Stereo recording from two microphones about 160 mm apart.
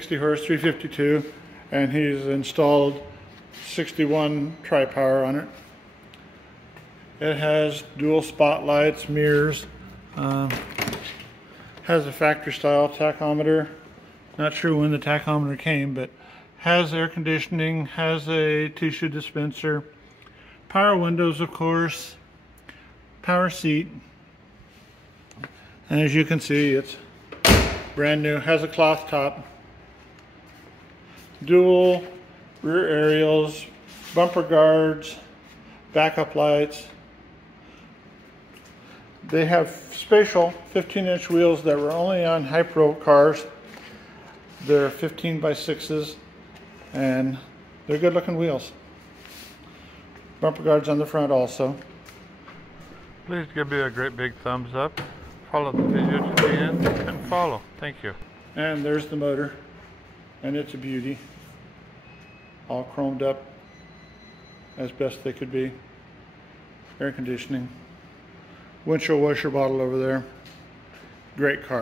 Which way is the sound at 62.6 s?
5° left (ahead or behind).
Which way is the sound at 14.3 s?
10° right (ahead or behind).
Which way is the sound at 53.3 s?
Centre (ahead or behind).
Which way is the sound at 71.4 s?
5° right (ahead or behind).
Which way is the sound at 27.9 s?
Centre (ahead or behind).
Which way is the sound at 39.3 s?
10° left (ahead or behind).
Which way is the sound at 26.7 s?
15° left (ahead or behind).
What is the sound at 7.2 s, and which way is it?
Speech, 5° left (ahead or behind).